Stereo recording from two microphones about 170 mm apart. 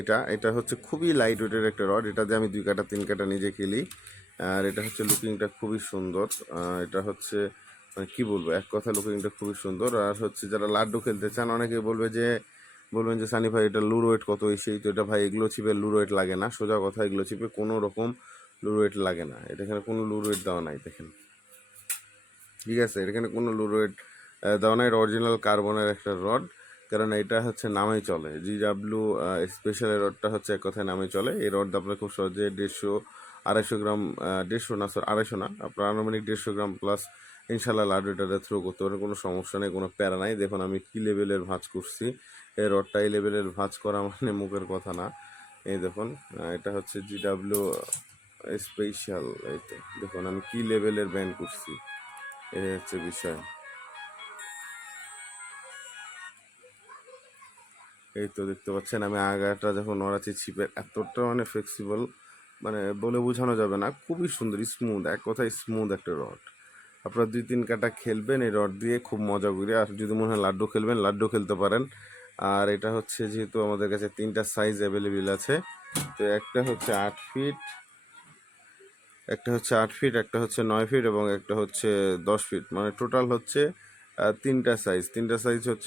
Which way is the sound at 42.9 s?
20° left (ahead or behind).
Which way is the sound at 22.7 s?
10° left (ahead or behind).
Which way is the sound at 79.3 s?
5° left (ahead or behind).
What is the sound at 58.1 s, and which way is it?
Speech, 10° left (ahead or behind).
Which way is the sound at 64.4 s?
15° left (ahead or behind).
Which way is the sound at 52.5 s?
Centre (ahead or behind).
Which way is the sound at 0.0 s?
10° left (ahead or behind).